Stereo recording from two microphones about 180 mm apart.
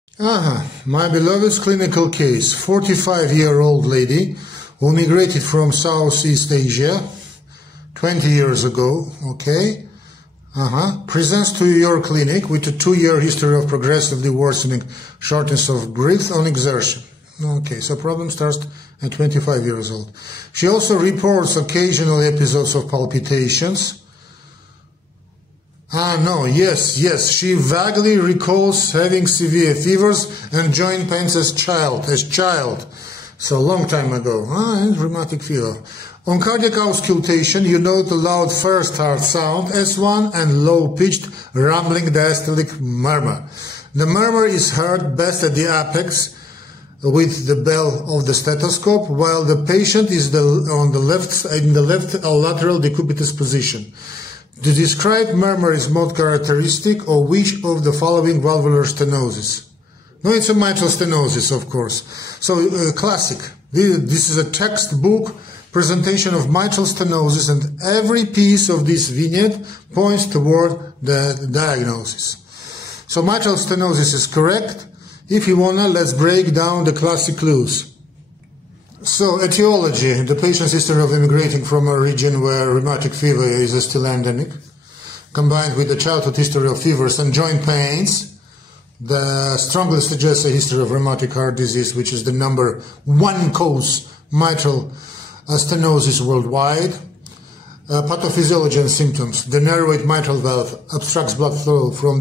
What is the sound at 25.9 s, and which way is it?
A man's voice, 20° right (ahead or behind).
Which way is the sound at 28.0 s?
20° right (ahead or behind).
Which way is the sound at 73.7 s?
20° right (ahead or behind).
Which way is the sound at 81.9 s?
20° right (ahead or behind).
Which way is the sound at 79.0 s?
20° right (ahead or behind).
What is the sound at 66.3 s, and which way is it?
Speech, 20° right (ahead or behind).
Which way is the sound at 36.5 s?
20° right (ahead or behind).